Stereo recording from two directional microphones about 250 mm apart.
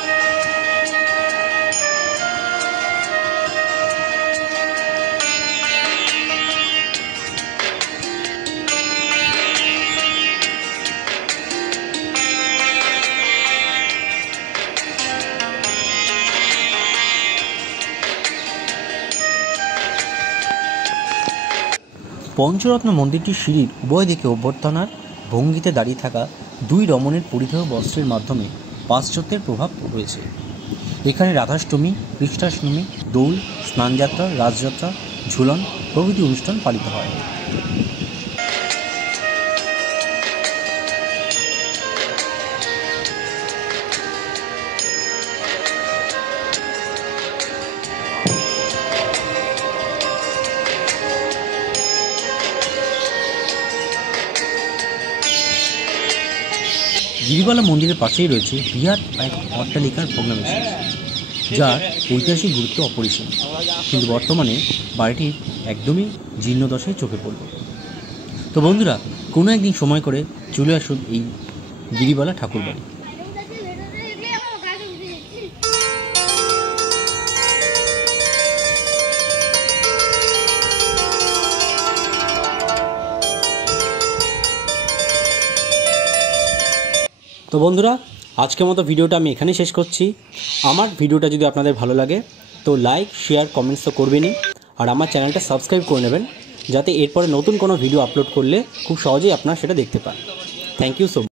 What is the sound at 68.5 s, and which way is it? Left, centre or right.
A man's voice, centre.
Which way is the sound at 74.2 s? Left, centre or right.
Right.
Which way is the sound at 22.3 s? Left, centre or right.
Centre.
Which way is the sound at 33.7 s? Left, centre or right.
Centre.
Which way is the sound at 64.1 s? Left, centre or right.
Centre.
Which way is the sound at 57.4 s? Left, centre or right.
Centre.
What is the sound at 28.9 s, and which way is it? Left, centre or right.
Speech, centre.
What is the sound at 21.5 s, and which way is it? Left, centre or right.
Vehicle, right.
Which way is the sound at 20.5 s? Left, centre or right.
Right.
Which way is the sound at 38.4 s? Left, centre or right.
Right.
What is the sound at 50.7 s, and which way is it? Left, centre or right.
Music, right.